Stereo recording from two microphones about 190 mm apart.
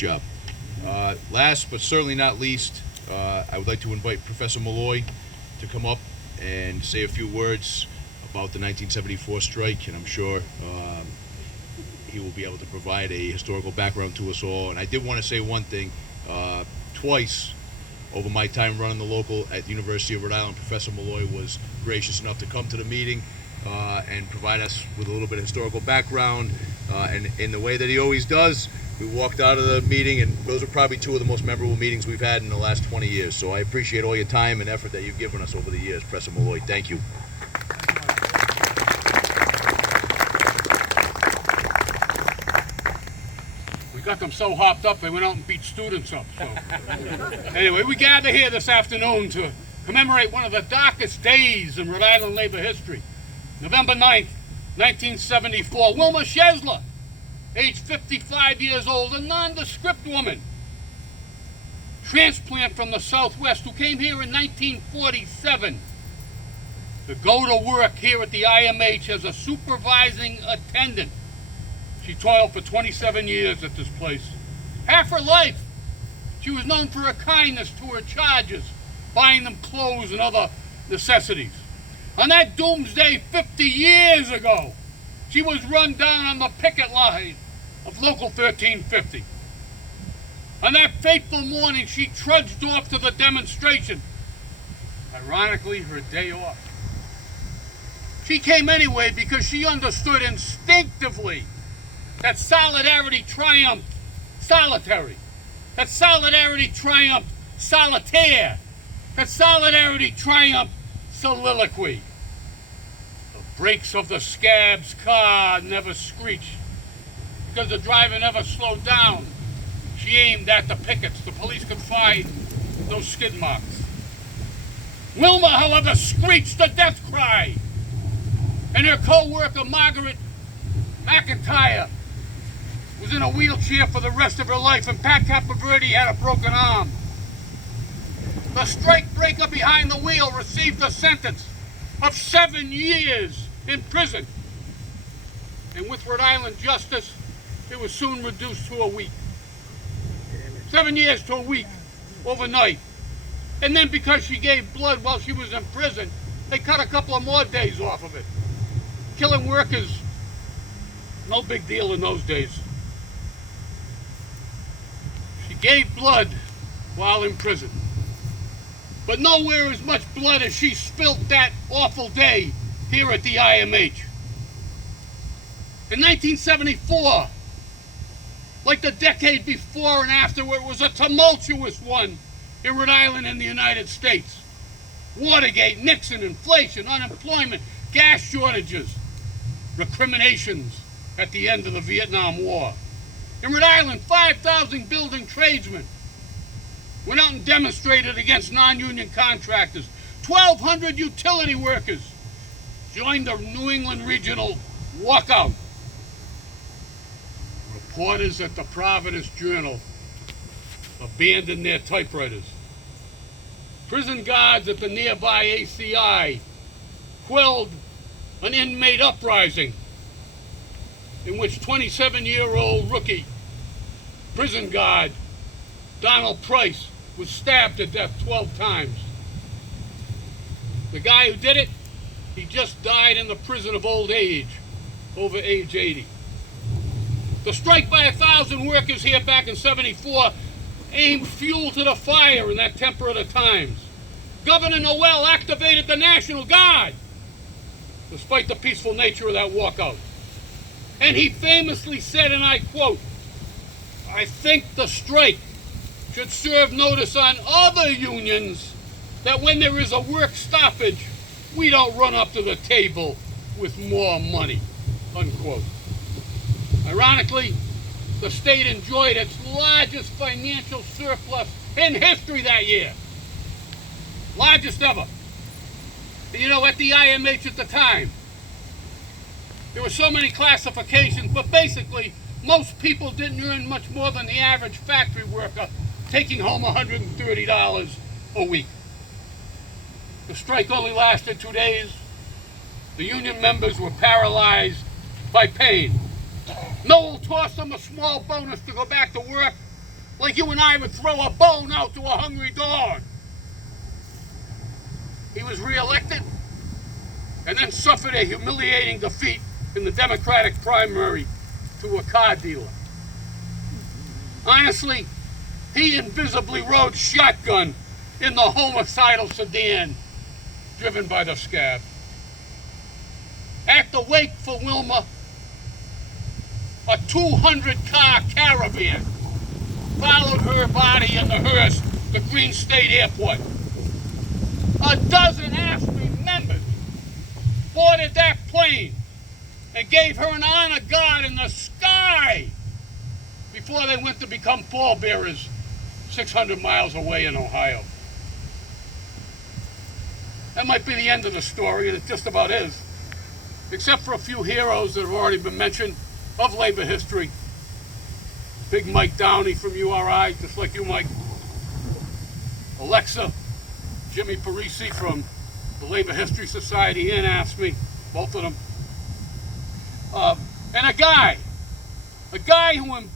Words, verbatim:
job. Uh, last but certainly not least, uh, I would like to invite Professor Malloy to come up and say a few words about the nineteen seventy-four strike, and I'm sure um, he will be able to provide a historical background to us all. And I did want to say one thing. Uh, twice over my time running the local at the University of Rhode Island, Professor Malloy was gracious enough to come to the meeting uh, and provide us with a little bit of historical background. Uh, and in the way that he always does, we walked out of the meeting, and those are probably two of the most memorable meetings we've had in the last twenty years. So I appreciate all your time and effort that you've given us over the years, Professor Malloy. Thank you. We got them so hopped up they went out and beat students up. So anyway, we gather here this afternoon to commemorate one of the darkest days in Rhode Island labor history. November ninth, nineteen seventy-four, Wilma Shesler, age fifty-five years old, a nondescript woman, transplant from the Southwest, who came here in nineteen forty-seven to go to work here at the I M H as a supervising attendant. She toiled for twenty-seven years at this place. Half her life, she was known for her kindness to her charges, buying them clothes and other necessities. On that doomsday fifty years ago, she was run down on the picket line of Local thirteen fifty. On that fateful morning, she trudged off to the demonstration. Ironically, her day off. She came anyway because she understood instinctively that solidarity triumphed solitary. That solidarity triumphed solitaire. That solidarity triumphed soliloquy. The brakes of the scab's car never screeched because the driver never slowed down. She aimed at the pickets. The police could find no skid marks. Wilma, however, screeched a death cry. And her co-worker, Margaret McIntyre, was in a wheelchair for the rest of her life, and Pat Capoverdi had a broken arm. The strike breaker behind the wheel received a sentence of seven years in prison. And with Rhode Island justice, it was soon reduced to a week. Seven years to a week, overnight. And then because she gave blood while she was in prison, they cut a couple of more days off of it. Killing workers, no big deal in those days. She gave blood while in prison. But nowhere as much blood as she spilt that awful day here at the I M H. In nineteen seventy-four, like the decade before and after, it was a tumultuous one in Rhode Island and the United States. Watergate, Nixon, inflation, unemployment, gas shortages, recriminations at the end of the Vietnam War. In Rhode Island, five thousand building tradesmen went out and demonstrated against non-union contractors. twelve hundred utility workers joined the New England Regional walkout. Reporters at the Providence Journal abandoned their typewriters. Prison guards at the nearby A C I quelled an inmate uprising in which twenty-seven-year-old rookie prison guard Donald Price was stabbed to death twelve times. The guy who did it, he just died in the prison of old age, over age eighty. The strike by a thousand workers here back in seventy-four aimed fuel to the fire in that temper of the times. Governor Noel activated the National Guard, despite the peaceful nature of that walkout. And he famously said, and I quote, "I think the strike should serve notice on other unions that when there is a work stoppage, we don't run up to the table with more money," unquote. Ironically, the state enjoyed its largest financial surplus in history that year. Largest ever. And you know, at the I M H at the time, there were so many classifications, but basically, most people didn't earn much more than the average factory worker taking home one hundred thirty dollars a week. The strike only lasted two days. The union members were paralyzed by pain. Noel tossed them a small bonus to go back to work, like you and I would throw a bone out to a hungry dog. He was reelected and then suffered a humiliating defeat in the Democratic primary to a car dealer. Honestly, he invisibly rode shotgun in the homicidal sedan driven by the scab. At the wake for Wilma, a two hundred car caravan followed her body in the hearse to Green State Airport. A dozen AFSCME members boarded that plane and gave her an honor guard in the sky before they went to become pallbearers six hundred miles away in Ohio. That might be the end of the story, and it just about is, except for a few heroes that have already been mentioned of labor history. Big Mike Downey from U R I, just like you, Mike. Alexa, Jimmy Parisi from the Labor History Society and AFSCME, both of them. Uh, and a guy, a guy who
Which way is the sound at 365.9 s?
40° right (ahead or behind).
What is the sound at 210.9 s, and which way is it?
Speech, 40° right (ahead or behind).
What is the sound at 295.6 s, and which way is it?
A man's voice, 60° right (ahead or behind).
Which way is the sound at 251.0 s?
35° right (ahead or behind).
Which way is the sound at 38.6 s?
55° right (ahead or behind).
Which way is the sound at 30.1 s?
45° right (ahead or behind).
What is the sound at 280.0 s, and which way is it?
Speech, 35° right (ahead or behind).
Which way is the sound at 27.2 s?
50° right (ahead or behind).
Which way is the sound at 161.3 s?
40° right (ahead or behind).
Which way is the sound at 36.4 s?
45° right (ahead or behind).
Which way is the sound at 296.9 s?
30° right (ahead or behind).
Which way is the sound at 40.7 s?
20° left (ahead or behind).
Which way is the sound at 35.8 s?
70° right (ahead or behind).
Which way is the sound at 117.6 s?
40° right (ahead or behind).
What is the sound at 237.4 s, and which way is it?
Speech, 35° right (ahead or behind).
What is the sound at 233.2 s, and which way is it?
Speech, 35° right (ahead or behind).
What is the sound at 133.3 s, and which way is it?
Speech, 80° right.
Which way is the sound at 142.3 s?
35° right (ahead or behind).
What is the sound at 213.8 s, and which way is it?
Speech, 35° right (ahead or behind).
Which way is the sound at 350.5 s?
40° right (ahead or behind).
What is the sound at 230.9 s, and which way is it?
Speech, 35° right (ahead or behind).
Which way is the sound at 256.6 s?
35° right (ahead or behind).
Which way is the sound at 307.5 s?
40° right (ahead or behind).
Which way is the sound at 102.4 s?
40° right (ahead or behind).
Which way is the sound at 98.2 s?
80° right.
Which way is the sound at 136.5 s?
75° right (ahead or behind).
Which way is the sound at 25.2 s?
50° right (ahead or behind).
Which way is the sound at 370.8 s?
35° right (ahead or behind).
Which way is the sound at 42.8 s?
65° right (ahead or behind).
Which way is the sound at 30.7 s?
90° right.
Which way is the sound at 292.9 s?
35° right (ahead or behind).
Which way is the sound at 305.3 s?
40° right (ahead or behind).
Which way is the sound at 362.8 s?
40° right (ahead or behind).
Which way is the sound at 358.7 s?
40° right (ahead or behind).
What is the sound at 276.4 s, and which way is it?
A man's voice, 35° right (ahead or behind).